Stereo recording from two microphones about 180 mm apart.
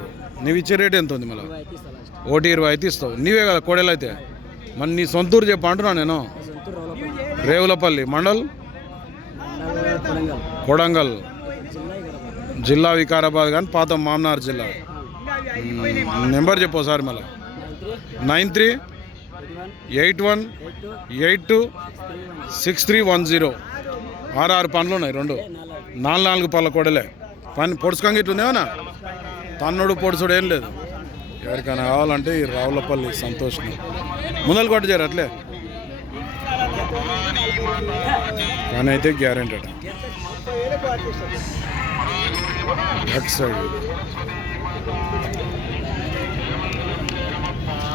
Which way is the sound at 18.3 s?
5° right (ahead or behind).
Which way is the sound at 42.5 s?
65° right (ahead or behind).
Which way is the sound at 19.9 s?
10° right (ahead or behind).